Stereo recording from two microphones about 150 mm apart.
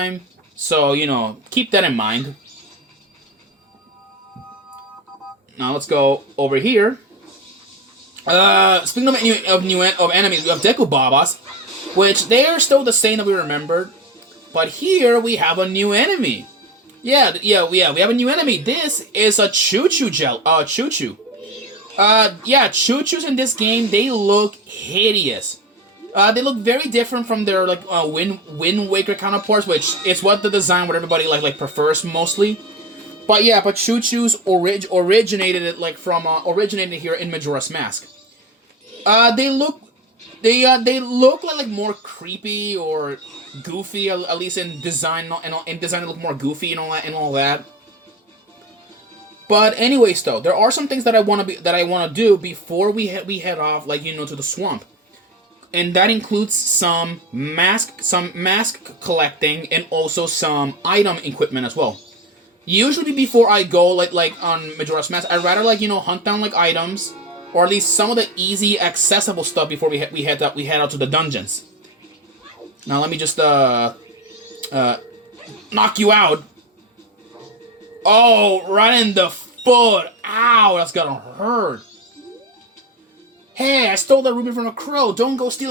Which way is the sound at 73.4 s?
60° right (ahead or behind).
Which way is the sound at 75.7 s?
65° right (ahead or behind).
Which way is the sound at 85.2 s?
60° right (ahead or behind).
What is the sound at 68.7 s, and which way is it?
Speech, 60° right (ahead or behind).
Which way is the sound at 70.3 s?
60° right (ahead or behind).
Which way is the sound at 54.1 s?
80° right.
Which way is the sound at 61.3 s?
65° right (ahead or behind).